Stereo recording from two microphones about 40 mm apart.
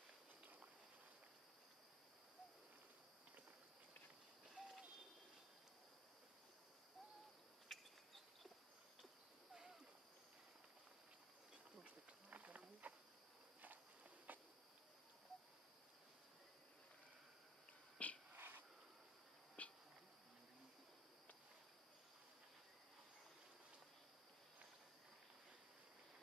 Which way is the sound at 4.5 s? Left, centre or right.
Centre.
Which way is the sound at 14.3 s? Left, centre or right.
Right.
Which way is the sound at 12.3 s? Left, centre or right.
Right.